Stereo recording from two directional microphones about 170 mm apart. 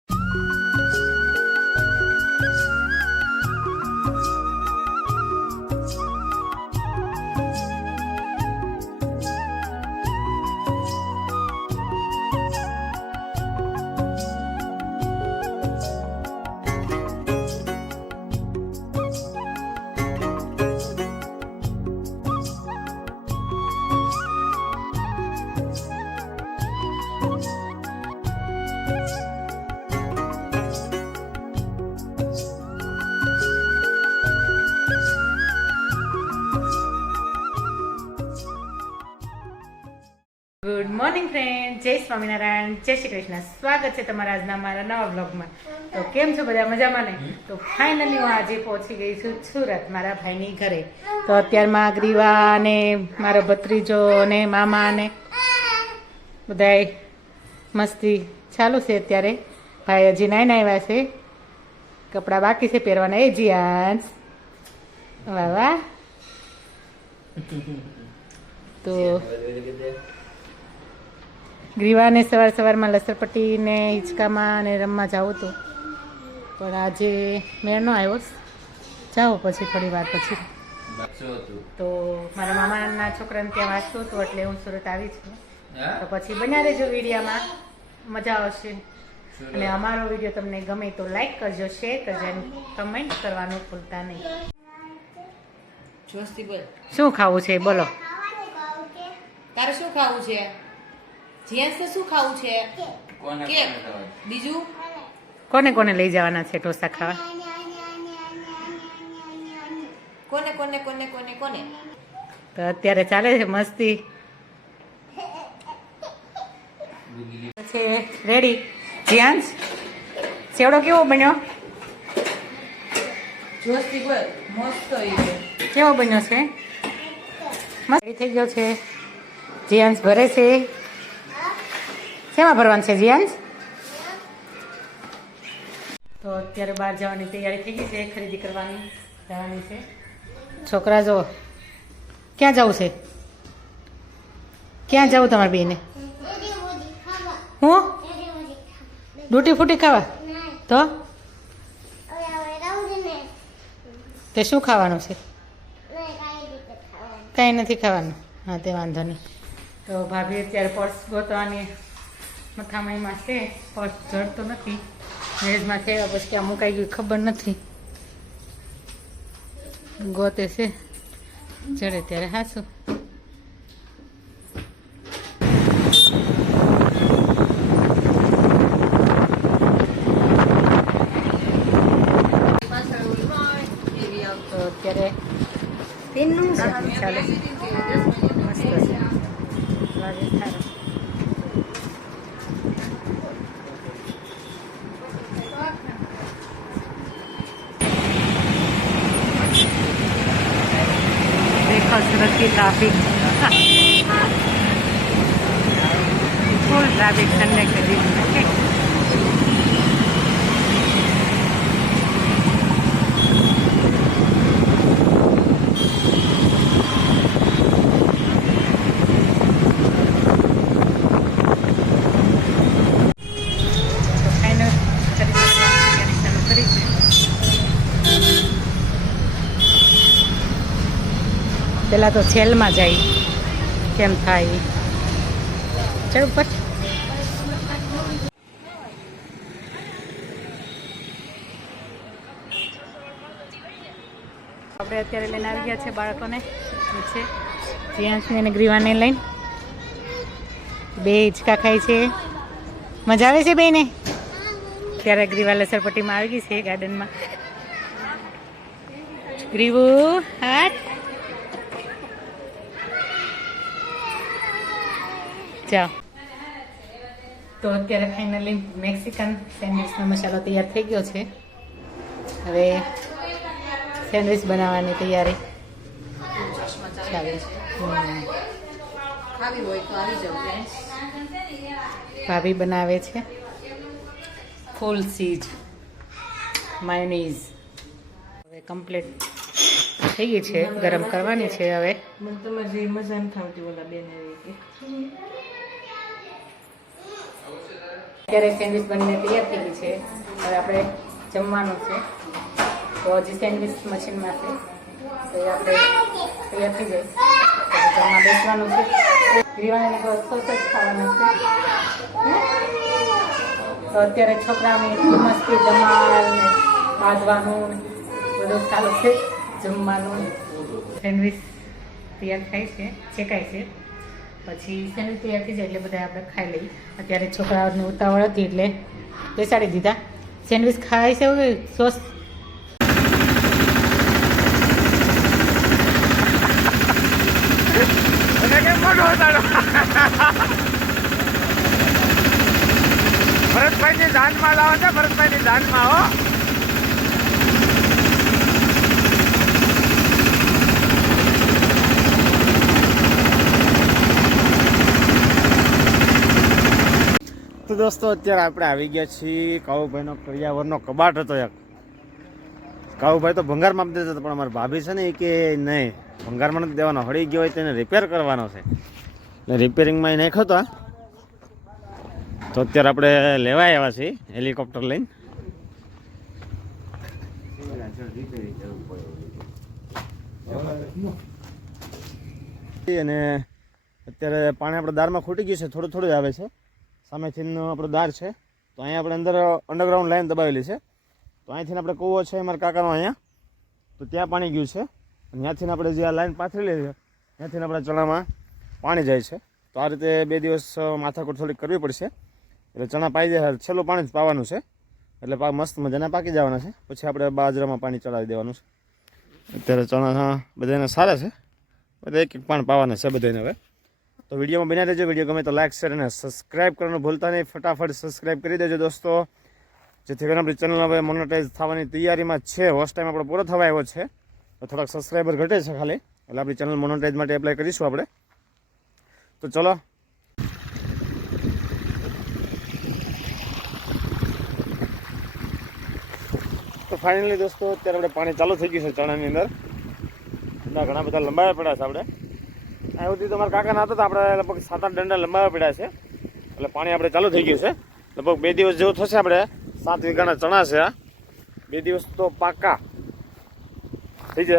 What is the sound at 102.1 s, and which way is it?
A woman's voice, 50° right (ahead or behind).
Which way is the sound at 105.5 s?
5° right (ahead or behind).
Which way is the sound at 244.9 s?
5° left (ahead or behind).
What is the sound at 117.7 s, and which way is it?
A woman's voice, 15° right (ahead or behind).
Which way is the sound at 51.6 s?
Centre (ahead or behind).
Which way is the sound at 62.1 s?
5° right (ahead or behind).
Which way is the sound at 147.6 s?
10° left (ahead or behind).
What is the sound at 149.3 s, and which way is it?
A woman's voice, 5° left (ahead or behind).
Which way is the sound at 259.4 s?
5° left (ahead or behind).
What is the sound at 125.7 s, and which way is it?
Speech, 20° right (ahead or behind).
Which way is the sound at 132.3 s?
5° right (ahead or behind).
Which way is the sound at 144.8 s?
5° left (ahead or behind).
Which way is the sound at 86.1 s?
10° left (ahead or behind).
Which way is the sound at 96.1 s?
40° right (ahead or behind).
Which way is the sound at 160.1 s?
Centre (ahead or behind).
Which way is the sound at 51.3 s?
10° left (ahead or behind).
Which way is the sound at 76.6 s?
25° right (ahead or behind).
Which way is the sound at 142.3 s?
5° left (ahead or behind).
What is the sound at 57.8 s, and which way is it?
A woman's voice, centre (ahead or behind).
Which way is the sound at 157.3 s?
Centre (ahead or behind).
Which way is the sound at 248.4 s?
15° right (ahead or behind).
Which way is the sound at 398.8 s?
20° right (ahead or behind).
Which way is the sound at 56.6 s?
5° right (ahead or behind).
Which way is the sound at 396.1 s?
5° right (ahead or behind).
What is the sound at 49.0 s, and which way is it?
A woman's voice, 15° left (ahead or behind).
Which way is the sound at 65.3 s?
10° right (ahead or behind).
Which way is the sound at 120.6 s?
10° right (ahead or behind).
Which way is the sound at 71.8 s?
10° right (ahead or behind).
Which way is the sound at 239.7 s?
90° right.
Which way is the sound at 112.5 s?
5° right (ahead or behind).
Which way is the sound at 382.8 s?
25° right (ahead or behind).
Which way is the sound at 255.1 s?
Centre (ahead or behind).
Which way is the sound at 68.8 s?
5° right (ahead or behind).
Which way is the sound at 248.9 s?
Centre (ahead or behind).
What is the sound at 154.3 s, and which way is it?
A woman's voice, centre (ahead or behind).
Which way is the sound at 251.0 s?
Centre (ahead or behind).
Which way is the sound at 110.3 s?
40° right (ahead or behind).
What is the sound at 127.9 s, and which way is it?
Speech, 5° right (ahead or behind).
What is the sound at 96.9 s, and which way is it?
A child's voice, centre (ahead or behind).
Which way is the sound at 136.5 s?
Centre (ahead or behind).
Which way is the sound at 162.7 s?
5° left (ahead or behind).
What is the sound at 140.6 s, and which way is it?
Speech, 5° right (ahead or behind).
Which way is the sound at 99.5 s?
50° right (ahead or behind).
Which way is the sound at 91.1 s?
10° left (ahead or behind).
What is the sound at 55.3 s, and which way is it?
Child singing, 20° left (ahead or behind).